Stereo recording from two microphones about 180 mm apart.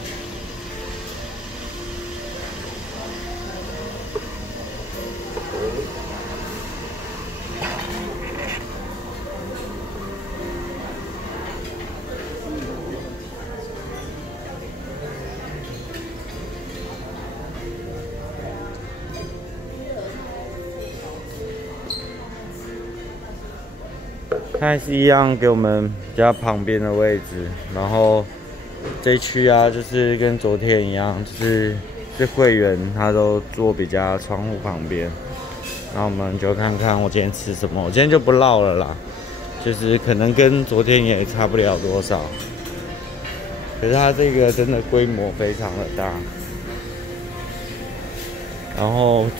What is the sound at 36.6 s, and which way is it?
Speech, 30° left (ahead or behind).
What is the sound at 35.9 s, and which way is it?
Speech, 10° left (ahead or behind).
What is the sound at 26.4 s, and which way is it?
Speech, 5° left (ahead or behind).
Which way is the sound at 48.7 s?
20° right (ahead or behind).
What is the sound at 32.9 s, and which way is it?
Speech, 15° left (ahead or behind).